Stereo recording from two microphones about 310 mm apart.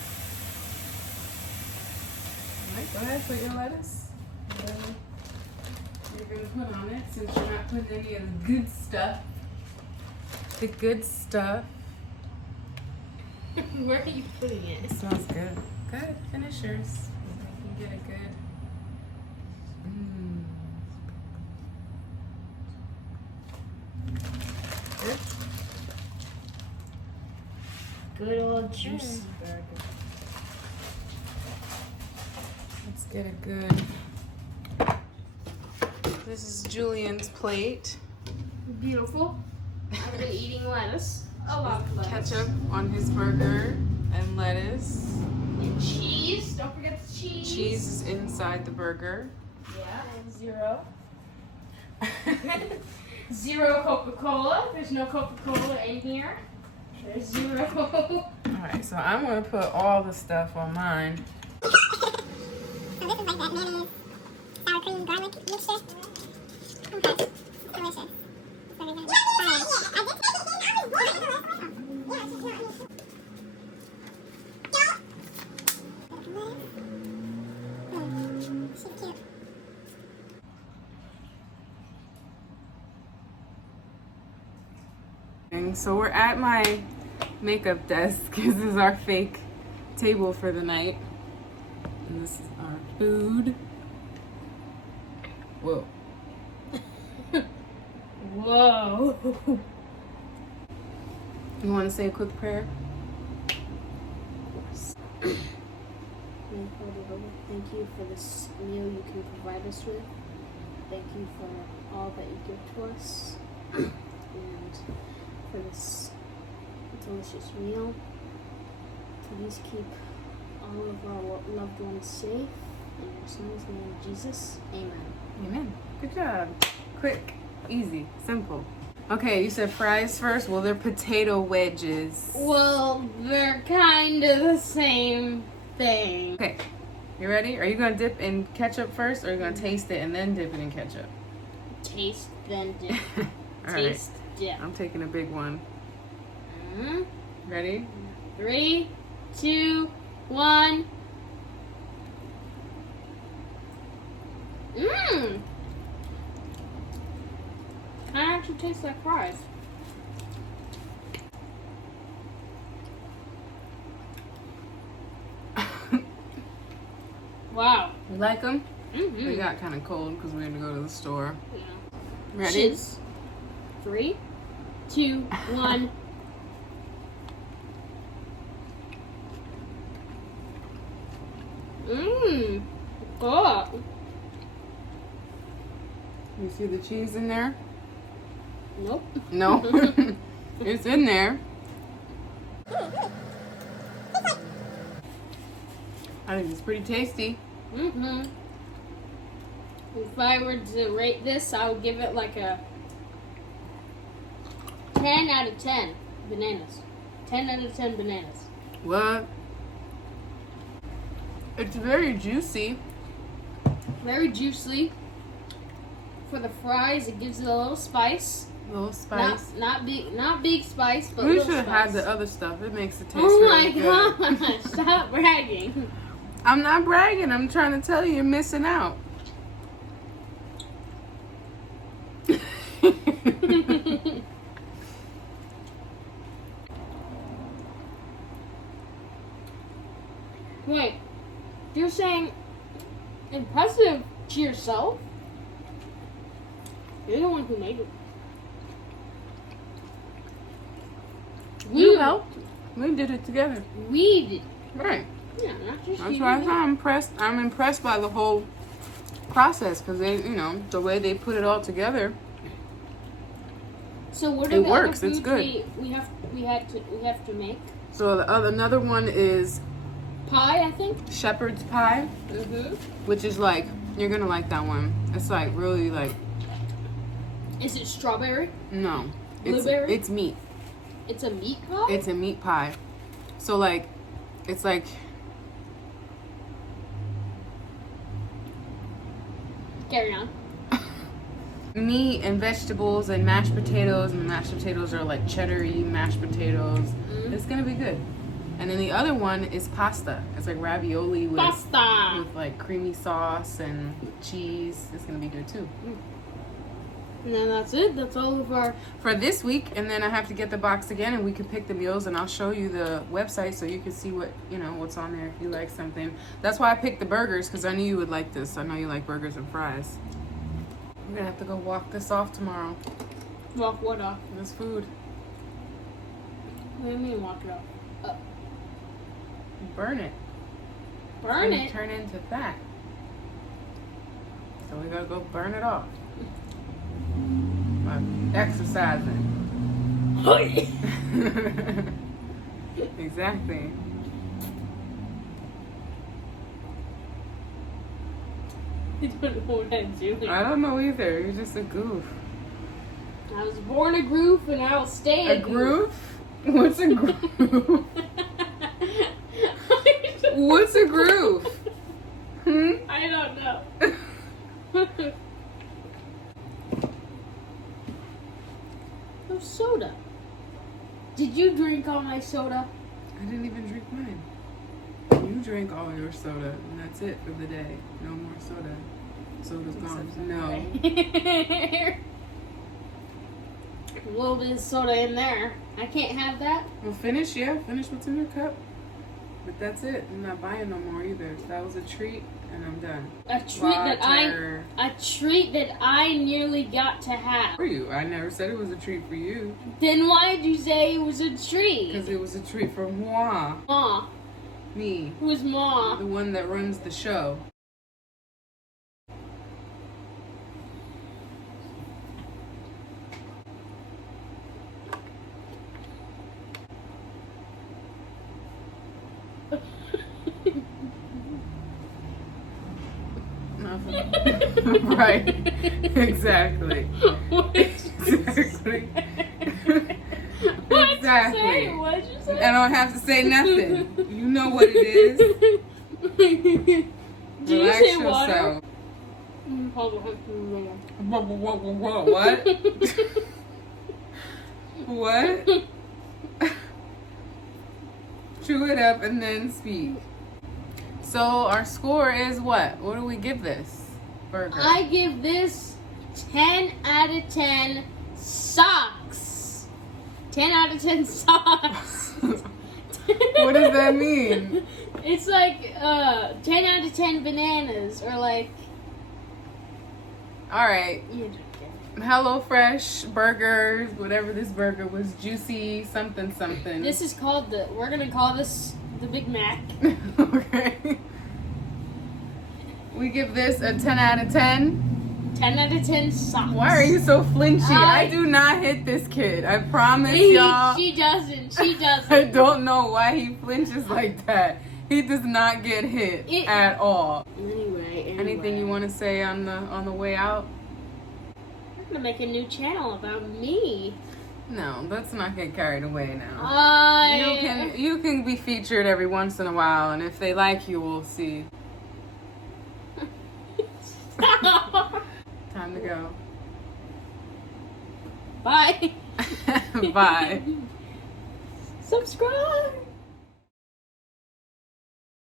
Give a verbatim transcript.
All right, go ahead, put your lettuce. And you're going to put on it, since you're not putting any of the good stuff. The good stuff. Where are you putting it? It smells good. Go ahead, finish yours. I can get a good. Mmm. Good. Good old juicy burger. Let's get a good. This is Julian's plate. Beautiful. I've been eating lettuce. A lot of lettuce. Ketchup on his burger and lettuce. And cheese. Don't forget the cheese. Cheese is inside the burger. Yeah, and zero. Zero Coca-Cola. There's no Coca-Cola in here. There's zero. Alright, so I'm going to put all the stuff on mine. So this is like that mayonnaise, sour cream, garlic mixture. Okay, delicious. So we're going to get started. So we're at my makeup desk. This is our fake table for the night. And this is our food. Whoa. Whoa. You want to say a quick prayer? Of course. Thank you for this meal you can provide us with. Thank you for all that you give to us. And for this delicious meal. Please keep all of our loved ones safe. In your son's name, Jesus. Amen. Amen. Good job. Quick, easy, simple. Okay, you said fries first. Well, they're potato wedges. Well, they're kind of the same thing. Okay, you ready? Are you going to dip in ketchup first, or are you going to taste it and then dip it in ketchup? Taste, then dip. All taste. Right. Yeah. I'm taking a big one. Mm-hmm. Ready? Three, two, one. Mmm. That actually tastes like fries. Wow. You like them? Mm-hmm. They got kind of cold because we had to go to the store. Yeah. Ready? Cheers. Three, two, one. Mmm. Oh. You see the cheese in there? Nope. No. It's in there. I think it's pretty tasty. Mm-hmm. If I were to rate this, I would give it like a ten out of ten bananas. ten out of ten bananas. What? It's very juicy. Very juicy. For the fries, it gives it a little spice. A little spice. Not, not big, not big spice, but we little spice. We should have had the other stuff. It makes it taste oh really good. Oh my gosh! Stop bragging. I'm not bragging. I'm trying to tell you, you're missing out. Wait, you're saying impressive to yourself? You're the one who made it. We you helped. We did it together. We did. Right. Yeah, not just That's why I'm impressed. I'm impressed by the whole process because they, you know, the way they put it all together. So what are it the works. Other foods it's good. We, we have we had to we have to make. So the other, another one is pie, I think. Shepherd's pie, mm-hmm. which is like you're gonna like that one. It's like really like. Is it strawberry? No. Blueberry. It's, it's meat. It's a meat pie. It's a meat pie. So like, it's like. Carry on. Meat and vegetables and mashed potatoes, and mashed potatoes are like cheddar-y mashed potatoes. Mm-hmm. It's gonna be good. And then the other one is pasta. It's like ravioli with, pasta. with like creamy sauce and cheese. It's gonna be good too. Mm. And then that's it. That's all of our for this week. And then I have to get the box again, and we can pick the meals, and I'll show you the website so you can see what you know what's on there if you like something. That's why I picked the burgers, because I knew you would like this. I know you like burgers and fries. We're gonna have to go walk this off tomorrow. Walk what off? This food. What do you mean walk it off? Uh, Burn it. Burn it? Turn into fat. So we gotta go burn it off. By exercising. Exactly. I don't know what I'm doing. I don't know either. You're just a goof. I was born a goof and I'll stay a, a goof. Groove? What's a groove? What's a groove? Hmm? I don't know. No soda. Did you drink all my soda? I didn't even drink mine. You drank all your soda, and that's it for the day. No more soda. Soda's gone. No. A little bit of soda in there. I can't have that. Well, finish, yeah. Finish what's in your cup. But that's it. I'm not buying no more either. That was a treat, and I'm done. A treat Water. that I a treat that I nearly got to have. For you, I never said it was a treat for you. Then why did you say it was a treat? Because it was a treat for moi. Ma. Me. Who's Ma? The one that runs the show. Right. Exactly. Exactly. What'd exactly. You say? What'd you say? I don't have to say nothing. You know what it is. Did Relax you say water? Yourself. Whoa, whoa, whoa, whoa, whoa. What? What? Chew it up and then speak. So our score is what? What do we give this burger? I give this ten out of ten socks. ten out of ten socks. What does that mean? It's like uh, ten out of ten bananas, or like... Alright. HelloFresh burgers, whatever this burger was, juicy something something. This is called the, we're going to call this the Big Mac. Okay. We give this a ten out of ten. ten out of ten socks. Why are you so flinchy? I, I do not hit this kid. I promise he, y'all. She doesn't. She doesn't. I don't know why he flinches like that. He does not get hit it, at all. Anyway, anyway. Anything you want to say on the on the way out? I'm going to make a new channel about me. No, let's not get carried away now. I... You can you can be featured every once in a while, and if they like you, we'll see. Time to go. Bye. Bye. Subscribe.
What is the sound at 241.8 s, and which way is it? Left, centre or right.
A woman's voice, centre.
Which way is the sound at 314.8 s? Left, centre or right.
Centre.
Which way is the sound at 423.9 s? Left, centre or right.
Centre.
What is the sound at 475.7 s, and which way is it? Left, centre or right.
Speech, centre.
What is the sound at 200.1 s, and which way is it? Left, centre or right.
A woman's voice, centre.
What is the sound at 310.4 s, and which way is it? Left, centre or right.
A woman's voice, centre.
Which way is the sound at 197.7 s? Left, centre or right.
Centre.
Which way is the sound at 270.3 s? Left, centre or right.
Centre.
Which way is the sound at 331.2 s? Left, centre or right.
Centre.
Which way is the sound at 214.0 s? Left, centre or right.
Centre.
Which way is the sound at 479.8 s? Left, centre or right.
Centre.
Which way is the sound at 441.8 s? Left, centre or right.
Centre.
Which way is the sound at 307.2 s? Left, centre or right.
Centre.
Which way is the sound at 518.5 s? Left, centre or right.
Centre.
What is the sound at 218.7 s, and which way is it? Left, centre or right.
A woman's voice, centre.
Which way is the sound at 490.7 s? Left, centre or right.
Centre.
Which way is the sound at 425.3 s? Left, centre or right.
Centre.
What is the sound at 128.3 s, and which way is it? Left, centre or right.
A woman's voice, centre.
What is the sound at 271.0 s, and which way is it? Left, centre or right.
Speech, centre.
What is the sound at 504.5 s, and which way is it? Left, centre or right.
A woman's voice, centre.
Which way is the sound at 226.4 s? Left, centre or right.
Centre.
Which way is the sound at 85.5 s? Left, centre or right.
Centre.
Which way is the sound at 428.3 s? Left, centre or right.
Centre.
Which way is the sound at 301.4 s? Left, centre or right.
Centre.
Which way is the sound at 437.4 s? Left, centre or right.
Centre.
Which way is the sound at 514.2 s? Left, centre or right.
Centre.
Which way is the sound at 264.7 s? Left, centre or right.
Centre.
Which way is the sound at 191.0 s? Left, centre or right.
Centre.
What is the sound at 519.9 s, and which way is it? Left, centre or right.
A woman's voice, centre.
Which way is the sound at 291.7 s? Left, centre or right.
Centre.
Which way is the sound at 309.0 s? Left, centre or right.
Centre.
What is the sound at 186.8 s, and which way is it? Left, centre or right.
Speech, centre.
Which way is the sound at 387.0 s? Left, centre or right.
Centre.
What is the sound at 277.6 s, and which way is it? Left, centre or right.
A woman's voice, centre.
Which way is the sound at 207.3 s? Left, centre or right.
Centre.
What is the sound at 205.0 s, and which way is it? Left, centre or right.
A woman's voice, centre.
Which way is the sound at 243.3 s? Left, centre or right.
Centre.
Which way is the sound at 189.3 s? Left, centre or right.
Centre.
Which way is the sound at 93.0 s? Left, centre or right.
Centre.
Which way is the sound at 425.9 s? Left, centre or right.
Centre.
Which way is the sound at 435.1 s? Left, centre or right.
Centre.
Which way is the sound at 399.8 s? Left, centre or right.
Centre.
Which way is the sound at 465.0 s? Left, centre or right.
Centre.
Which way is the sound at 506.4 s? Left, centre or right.
Centre.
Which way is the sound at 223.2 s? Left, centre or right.
Centre.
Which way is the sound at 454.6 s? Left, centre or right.
Centre.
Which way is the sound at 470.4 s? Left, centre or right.
Centre.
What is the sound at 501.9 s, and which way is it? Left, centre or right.
A woman's voice, centre.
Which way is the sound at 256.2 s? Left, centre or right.
Centre.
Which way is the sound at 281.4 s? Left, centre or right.
Centre.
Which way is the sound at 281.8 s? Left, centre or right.
Centre.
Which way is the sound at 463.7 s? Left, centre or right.
Centre.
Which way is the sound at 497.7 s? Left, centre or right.
Centre.